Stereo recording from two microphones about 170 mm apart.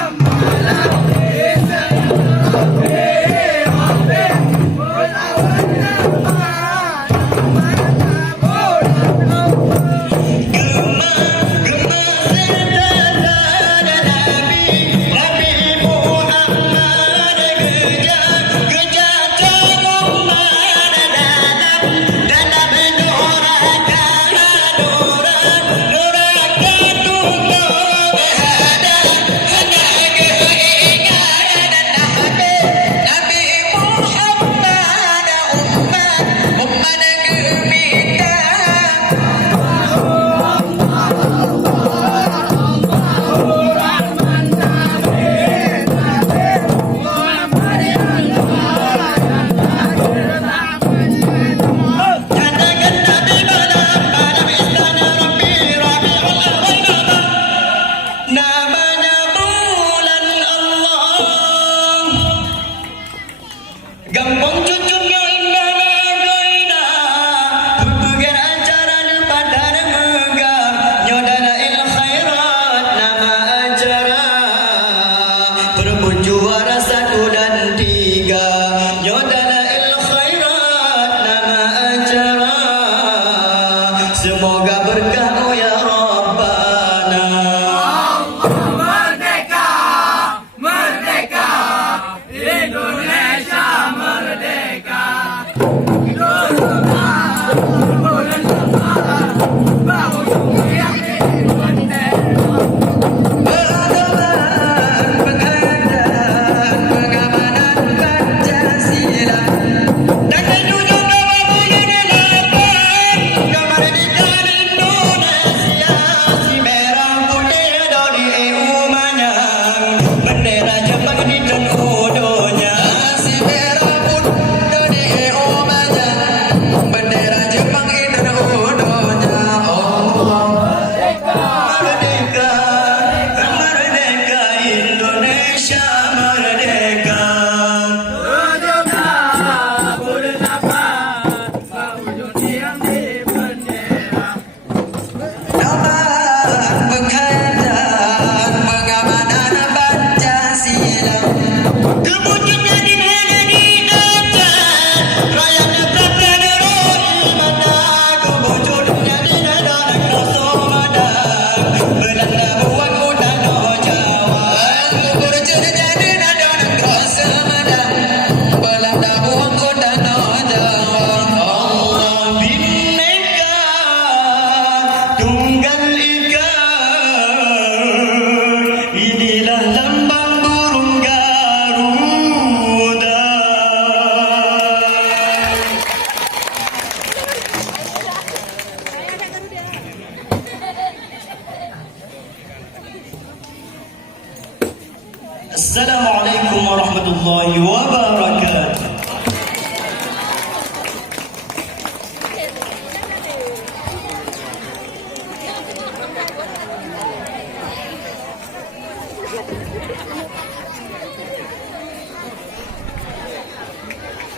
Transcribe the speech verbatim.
Assalamualaikum warahmatullahi wabarakatuh.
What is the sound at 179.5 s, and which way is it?
Music, 65° right (ahead or behind).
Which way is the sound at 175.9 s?
70° right (ahead or behind).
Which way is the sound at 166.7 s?
65° right (ahead or behind).